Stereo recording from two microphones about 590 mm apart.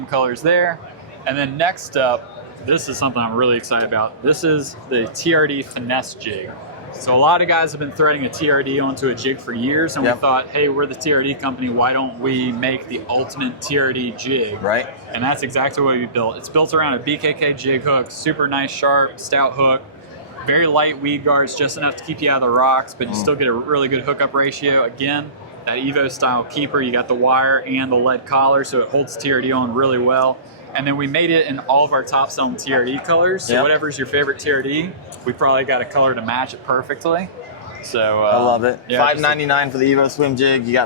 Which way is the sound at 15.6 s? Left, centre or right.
Right.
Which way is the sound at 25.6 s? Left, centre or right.
Right.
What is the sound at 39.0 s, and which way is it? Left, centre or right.
Speech, left.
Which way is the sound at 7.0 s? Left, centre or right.
Right.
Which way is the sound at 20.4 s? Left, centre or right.
Right.